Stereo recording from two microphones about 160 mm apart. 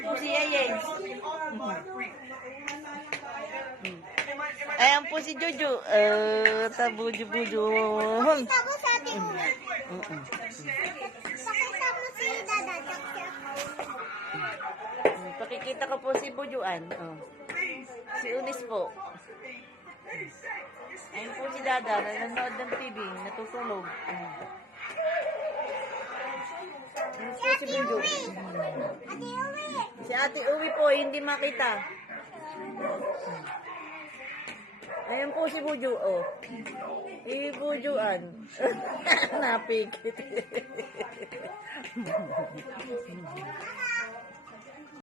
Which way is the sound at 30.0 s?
20° left (ahead or behind).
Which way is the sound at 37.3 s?
20° left (ahead or behind).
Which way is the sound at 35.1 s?
15° left (ahead or behind).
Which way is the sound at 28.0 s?
Centre (ahead or behind).